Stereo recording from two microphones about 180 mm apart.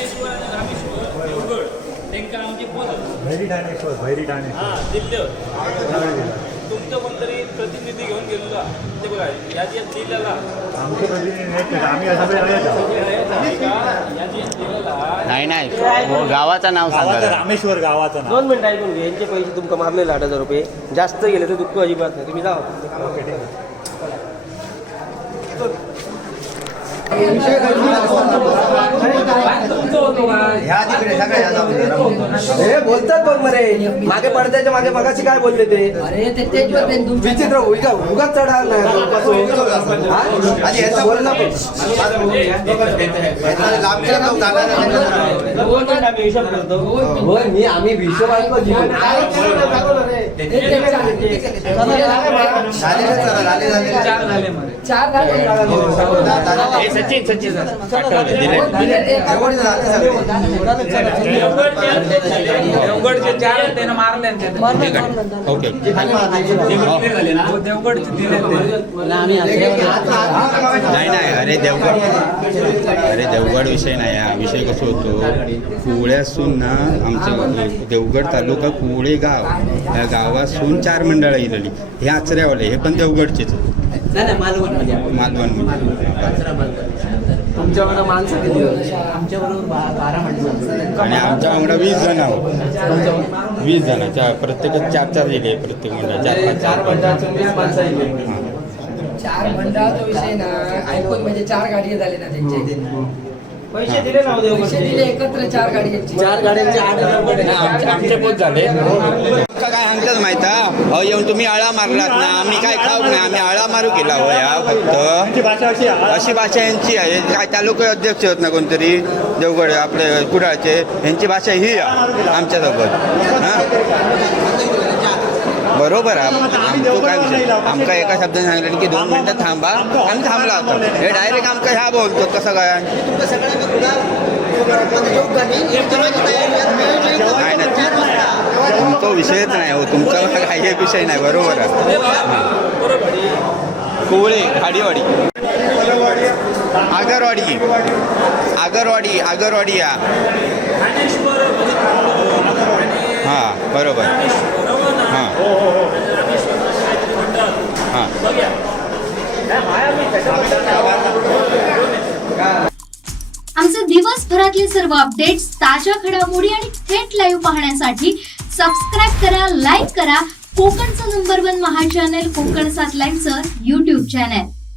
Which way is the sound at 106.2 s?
25° left (ahead or behind).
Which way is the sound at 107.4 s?
30° right (ahead or behind).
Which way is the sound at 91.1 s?
45° right (ahead or behind).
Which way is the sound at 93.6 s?
35° right (ahead or behind).